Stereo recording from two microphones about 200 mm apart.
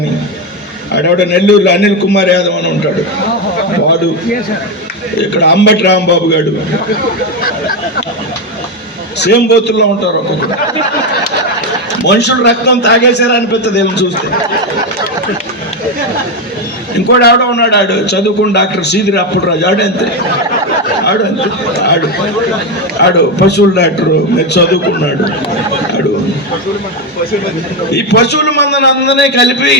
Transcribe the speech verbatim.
ఆడవాడ నెల్లూరులో అనిల్ కుమార్ యాదవ్ అని ఉంటాడు, వాడు ఇక్కడ అంబటి రాంబాబు గారు సేమ్ బోతుల్లో ఉంటారు. ఒక్కొక్కరు మనుషులు రక్తం తాగేశారు అనిపిస్తుంది ఏమో చూస్తే. ఇంకోటి ఆవిడ ఉన్నాడు, ఆడు చదువుకుని డాక్టర్ సీదిరి అప్పుడురాజు, ఆడు అంతే ఆడు అంతే ఆడు ఆడు పశువుల డాక్టరు, మీరు చదువుకున్నాడు ఆడు. ఈ పశువుల మందని అందరినీ కలిపి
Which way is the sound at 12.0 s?
60° left (ahead or behind).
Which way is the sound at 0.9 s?
55° left (ahead or behind).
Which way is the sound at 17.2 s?
55° left (ahead or behind).